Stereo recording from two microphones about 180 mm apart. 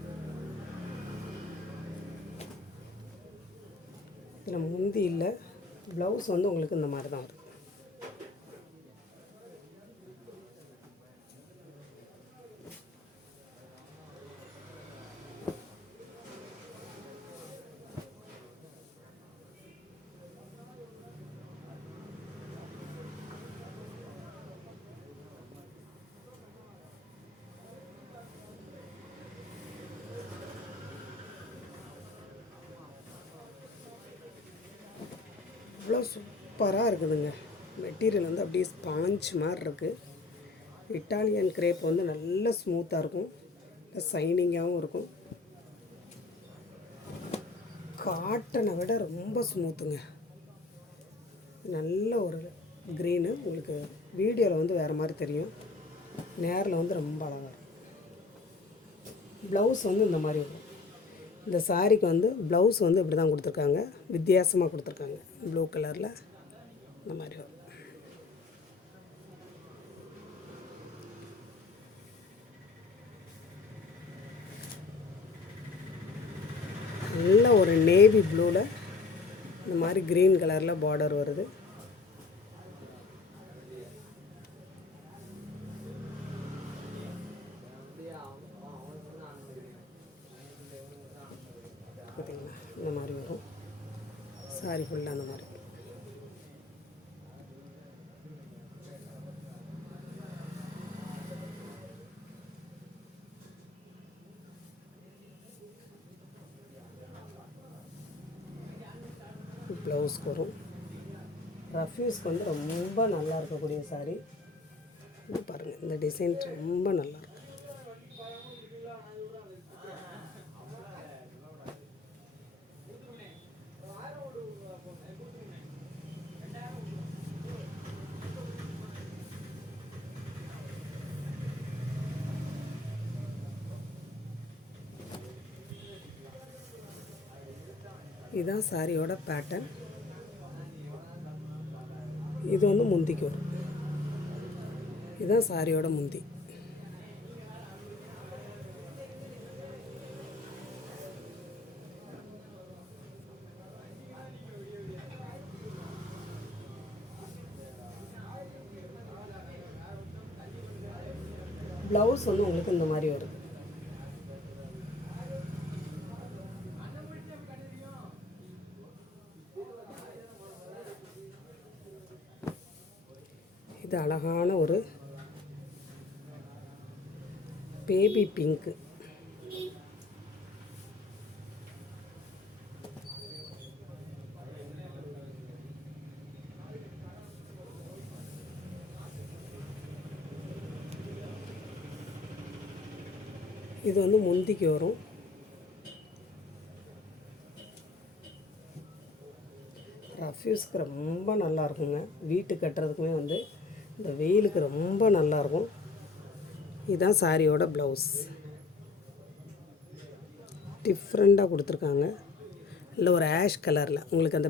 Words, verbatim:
இதில் முந்தி இல்லை, ப்ளவுஸ் வந்து உங்களுக்கு இந்த மாதிரி தான் வரும். இவ்வளோ சூப்பராக இருக்குதுங்க. மெட்டீரியல் வந்து அப்படியே ஸ்பாஞ்ச் மாதிரி இருக்குது. இட்டாலியன் கிரேப் வந்து நல்ல ஸ்மூத்தாக இருக்கும், சைனிங்காகவும் இருக்கும். காட்டனை விட ரொம்ப ஸ்மூத்துங்க. நல்ல ஒரு க்ரீனு. உங்களுக்கு வீடியோவில் வந்து வேறு மாதிரி தெரியும், நேரில் வந்து ரொம்ப அழகாக இருக்கும். ப்ளவுஸ் வந்து இந்த மாதிரி வரும். இந்த சாரிக்கு வந்து ப்ளவுஸ் வந்து இப்படி தான் கொடுத்துருக்காங்க, வித்தியாசமாக கொடுத்துருக்காங்க. ப்ளூ கலரில் இந்த மாதிரி வரும். நல்ல ஒரு நேவி ப்ளூவில் இந்த மாதிரி க்ரீன் கலரில் பார்டர் வருது. பார்த்திங்களா, இந்த மாதிரி வரும் சாரி ஃபுல்லாக. அந்த மாதிரி ப்ளவுஸ்க்கு வரும். ரஃப்யூஸ்க்கு வந்து ரொம்ப நல்லா இருக்கக்கூடிய சாரி. இது பாருங்கள், இந்த டிசைன் ரொம்ப நல்லாயிருக்கு. இதுதான் சாரியோட பேட்டர்ன். இது வந்து முந்திக்கு வரும். இதுதான் சாரியோட முந்தி. ப்ளவுஸ் வந்து உங்களுக்கு இந்த மாதிரி வருது. இது அழகான ஒரு பேபி பிங்க்கு. இது வந்து முந்திக்கு வரும். ரஃப்யூஸ்க்கு ரொம்ப நல்லா இருக்குங்க. வீட்டுக்கு கட்டுறதுக்குமே வந்து இந்த வெயிலுக்கு ரொம்ப நல்லாயிருக்கும். இதுதான் சாரியோட ப்ளவுஸ். டிஃப்ரெண்ட்டாக கொடுத்துருக்காங்க. இல்லை ஒரு ஆஷ் கலரில் உங்களுக்கு அந்த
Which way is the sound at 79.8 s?
65° left (ahead or behind).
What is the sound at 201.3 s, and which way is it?
Speech, 50° left (ahead or behind).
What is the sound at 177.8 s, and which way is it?
Speech, 60° left (ahead or behind).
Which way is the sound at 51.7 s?
60° left (ahead or behind).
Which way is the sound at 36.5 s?
65° left (ahead or behind).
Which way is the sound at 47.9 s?
55° left (ahead or behind).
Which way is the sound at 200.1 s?
55° left (ahead or behind).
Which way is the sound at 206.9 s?
65° left (ahead or behind).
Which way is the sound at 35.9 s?
55° left (ahead or behind).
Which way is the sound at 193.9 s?
60° left (ahead or behind).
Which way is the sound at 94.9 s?
70° left (ahead or behind).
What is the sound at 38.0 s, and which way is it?
A woman's voice, 70° left (ahead or behind).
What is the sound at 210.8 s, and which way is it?
Speech, 55° left (ahead or behind).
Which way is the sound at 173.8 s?
60° left (ahead or behind).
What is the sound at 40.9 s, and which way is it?
A woman's voice, 65° left (ahead or behind).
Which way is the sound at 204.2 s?
50° left (ahead or behind).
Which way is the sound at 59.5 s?
45° left (ahead or behind).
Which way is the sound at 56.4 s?
55° left (ahead or behind).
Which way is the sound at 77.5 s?
65° left (ahead or behind).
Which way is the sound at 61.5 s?
55° left (ahead or behind).